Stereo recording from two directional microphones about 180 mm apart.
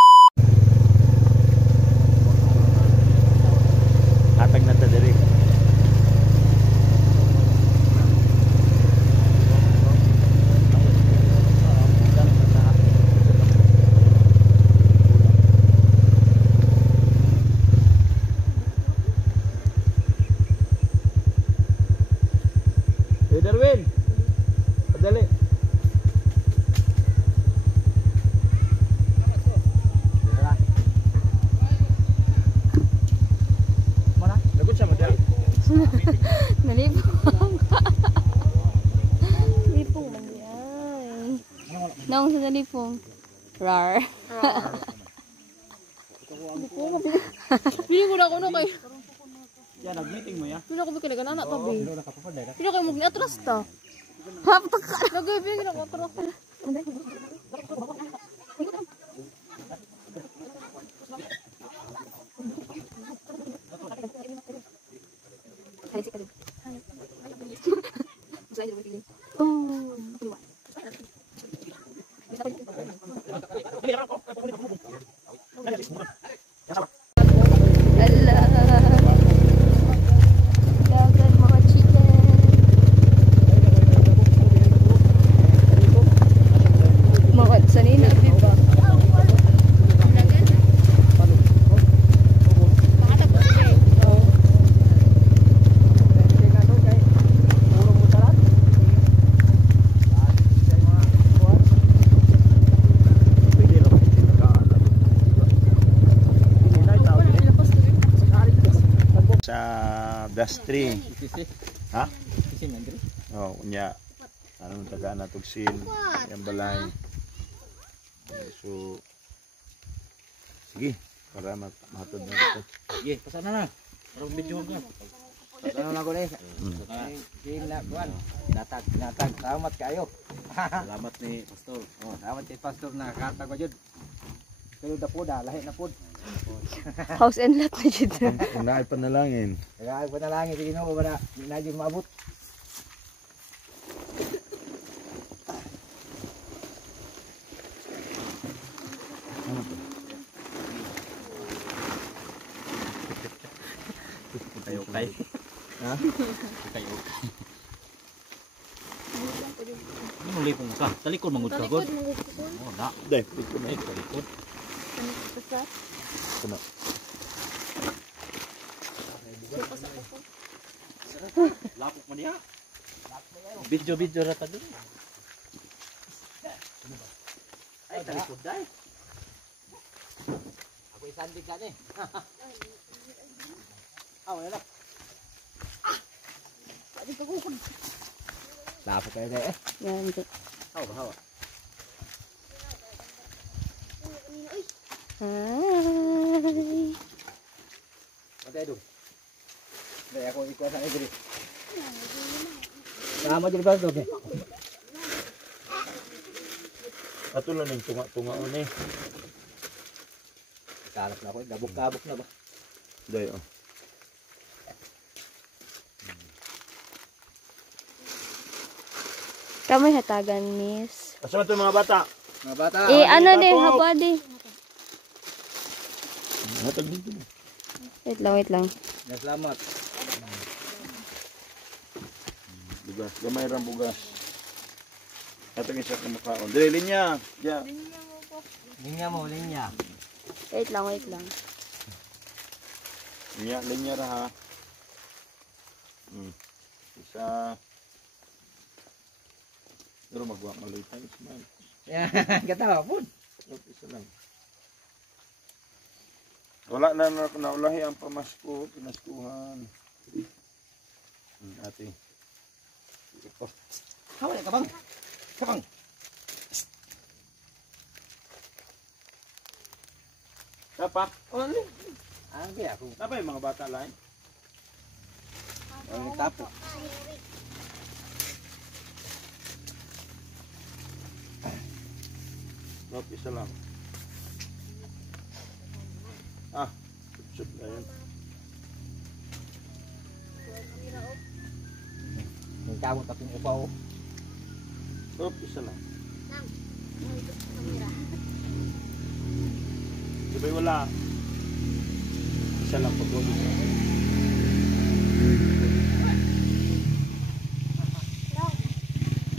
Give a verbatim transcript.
Hatag na ta diri. Darwin, padali. Mana? Lagot siya mo dyan. Nalipong. Nalipong man yan. Naong sa nalipong. Rar. Pili ko na ako na kayo. Ya, nag-meeting mo ya? Pila ko ba kailangan anak tabi? Pila kayo mag-atras ta? Haptak ka! Nag-ibig na ko atras. Dastri. Ha? Oh, unya. Ano taga na tugsin, yang balay. So sige, para mahatod na dito. Sige, pasana na. Para video mo. Pasana na ko ni. Sila kuan. Natag, natag. Salamat kayo. Salamat ni pastor. Oh, salamat kay pastor na kata ko jud. Pero dapo da, lahi na pud. House and lot na jud. Naay panalangin. Naay panalangin di Ginoo ba na medyo maabot. Tayo kay. Ha? Tayo kay. Ano lipong ka? Talikod mangud ka god. Oh, na. Dai, talikod na ito. Talikod. Ano sa? Kuno. Lapok man diha. Video-video ra ta dun. Ay, talikod dai. Ako isandig ka ni. Ah, wala na. Ah. Pwede ko kukod. Lapok kayo dai eh. Yan ito. Hawa, hawa. Hi. Patay dong. Dai ako ikuha sa igri. Sama jadi bas dong. Atulo ning tunga-tunga ni. Kalap na ako, dabok-kabok na ba? Dai oh. Kami hatagan, miss. Asa man to mga bata? Mga bata. Eh ano din, habo di. Hatag dito. Wait lang, wait lang. Salamat. Bugas, gamay ra bugas. Hatag isa ka makaon. Dili linya. Ya. Linya mo po. Linya mo, linya. Wait lang, wait lang. Linya, linya ra ha. Hmm. Isa. Pero magwa malutay Ismail. Ya, katawa pun. Isa lang. Wala na na naulahi ang pamasko, pinaskuhan. Hmm, ate. Ito. Hawak ka bang? Kabang. Apa? Oh, ano? Ah, kaya ako. Apa yung mga bata lain? Ang tapo. Not isa lang. Ah, sud na yun. May kamot akong upaw. Not isa lang. Sabay wala. Isa lang pagod.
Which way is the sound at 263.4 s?
50° right (ahead or behind).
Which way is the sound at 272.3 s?
25° right (ahead or behind).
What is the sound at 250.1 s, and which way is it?
Speech, 30° right (ahead or behind).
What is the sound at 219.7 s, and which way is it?
Speech, 5° left (ahead or behind).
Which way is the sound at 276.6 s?
Centre (ahead or behind).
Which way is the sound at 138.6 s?
65° left (ahead or behind).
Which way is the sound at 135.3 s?
10° left (ahead or behind).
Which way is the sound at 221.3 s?
25° right (ahead or behind).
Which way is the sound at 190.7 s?
10° left (ahead or behind).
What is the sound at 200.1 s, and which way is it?
Speech, 45° left (ahead or behind).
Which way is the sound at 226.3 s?
25° right (ahead or behind).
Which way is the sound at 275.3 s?
Centre (ahead or behind).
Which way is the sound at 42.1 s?
35° right (ahead or behind).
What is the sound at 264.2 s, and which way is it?
Speech, 35° right (ahead or behind).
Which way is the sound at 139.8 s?
20° right (ahead or behind).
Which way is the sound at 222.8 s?
5° right (ahead or behind).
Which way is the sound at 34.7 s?
60° right (ahead or behind).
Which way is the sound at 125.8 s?
15° right (ahead or behind).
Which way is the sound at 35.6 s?
20° right (ahead or behind).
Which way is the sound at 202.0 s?
20° left (ahead or behind).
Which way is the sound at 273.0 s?
Centre (ahead or behind).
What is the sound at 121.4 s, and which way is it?
Speech, 10° right (ahead or behind).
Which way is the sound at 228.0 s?
40° left (ahead or behind).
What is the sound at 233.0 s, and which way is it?
Speech, 15° left (ahead or behind).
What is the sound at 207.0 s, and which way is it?
Speech, 10° right (ahead or behind).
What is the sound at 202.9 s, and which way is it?
Bird, 5° left (ahead or behind).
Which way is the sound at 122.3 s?
65° right (ahead or behind).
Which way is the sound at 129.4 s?
5° left (ahead or behind).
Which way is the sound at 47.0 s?
15° right (ahead or behind).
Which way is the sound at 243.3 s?
5° right (ahead or behind).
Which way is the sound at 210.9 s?
55° right (ahead or behind).